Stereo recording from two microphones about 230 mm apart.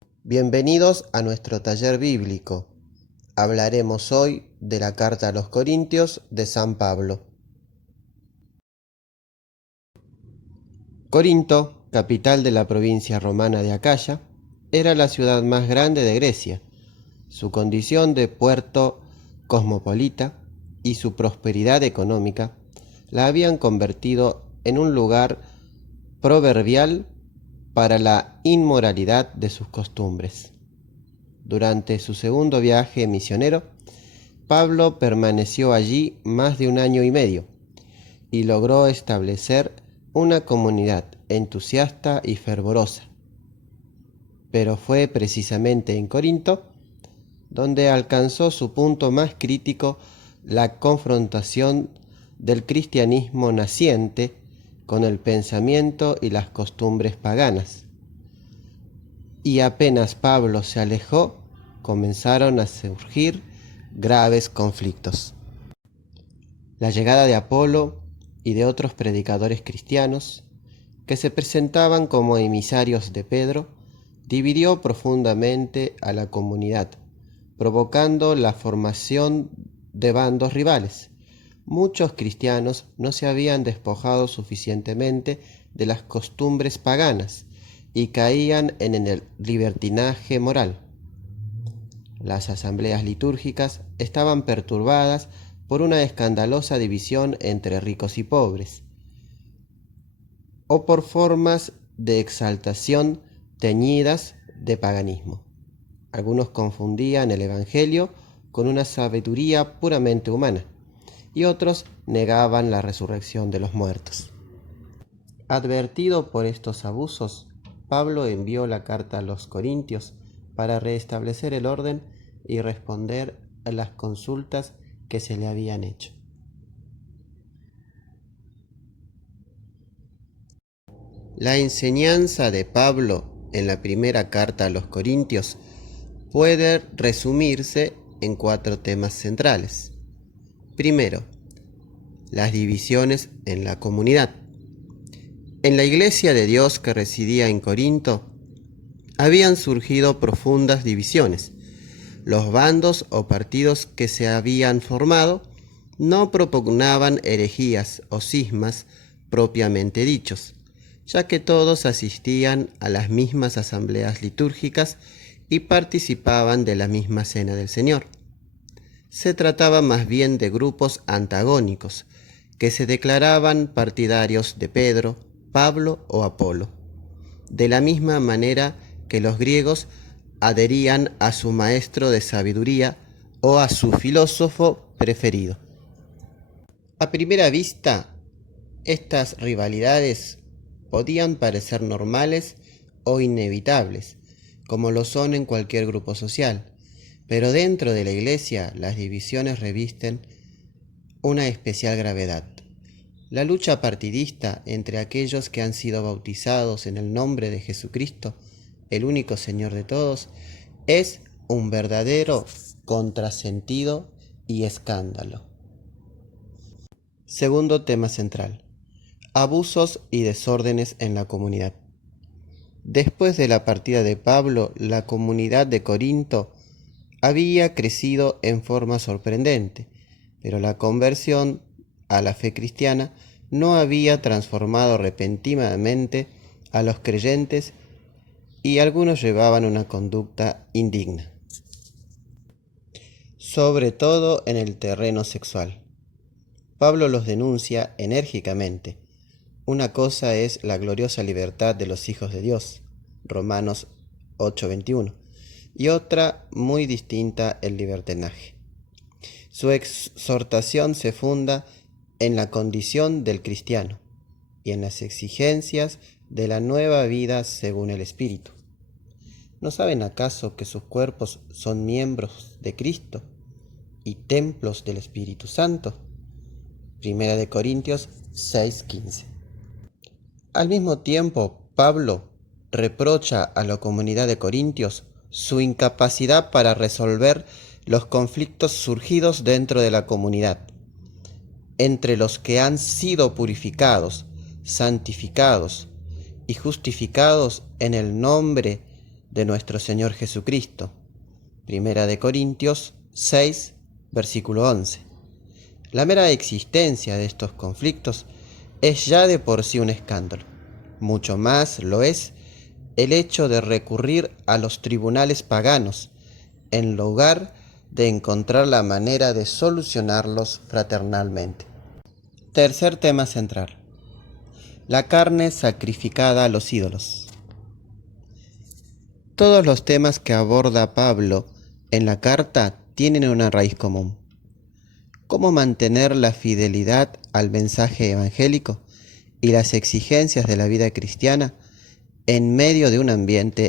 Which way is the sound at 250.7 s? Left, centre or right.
Left.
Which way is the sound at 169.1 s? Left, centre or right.
Left.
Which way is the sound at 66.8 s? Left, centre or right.
Left.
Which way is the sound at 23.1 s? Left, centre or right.
Left.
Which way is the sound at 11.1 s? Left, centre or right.
Left.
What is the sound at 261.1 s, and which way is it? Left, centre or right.
Speech, left.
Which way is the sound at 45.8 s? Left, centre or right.
Left.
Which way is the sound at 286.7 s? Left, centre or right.
Left.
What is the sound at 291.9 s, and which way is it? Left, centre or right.
Speech, left.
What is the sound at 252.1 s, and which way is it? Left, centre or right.
Speech, left.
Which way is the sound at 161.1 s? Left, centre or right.
Left.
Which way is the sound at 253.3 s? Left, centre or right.
Left.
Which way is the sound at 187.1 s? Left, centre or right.
Left.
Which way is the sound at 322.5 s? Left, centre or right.
Left.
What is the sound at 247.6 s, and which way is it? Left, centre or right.
Speech, left.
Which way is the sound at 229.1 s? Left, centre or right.
Left.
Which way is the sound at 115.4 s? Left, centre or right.
Left.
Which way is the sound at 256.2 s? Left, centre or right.
Left.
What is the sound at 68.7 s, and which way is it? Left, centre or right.
Speech, left.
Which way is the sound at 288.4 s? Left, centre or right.
Centre.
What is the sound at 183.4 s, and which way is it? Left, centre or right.
Speech, left.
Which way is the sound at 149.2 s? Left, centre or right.
Left.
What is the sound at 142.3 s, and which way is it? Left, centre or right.
Speech, left.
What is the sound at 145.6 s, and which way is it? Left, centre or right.
Speech, left.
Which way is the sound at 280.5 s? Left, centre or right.
Left.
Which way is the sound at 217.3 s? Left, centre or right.
Left.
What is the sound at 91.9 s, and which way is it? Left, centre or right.
Speech, left.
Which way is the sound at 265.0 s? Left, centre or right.
Left.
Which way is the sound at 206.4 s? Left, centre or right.
Left.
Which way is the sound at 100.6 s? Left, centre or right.
Left.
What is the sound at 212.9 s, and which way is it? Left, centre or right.
Speech, left.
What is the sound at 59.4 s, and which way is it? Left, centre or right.
Speech, left.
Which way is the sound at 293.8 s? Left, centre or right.
Left.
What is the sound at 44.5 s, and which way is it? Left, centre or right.
Speech, left.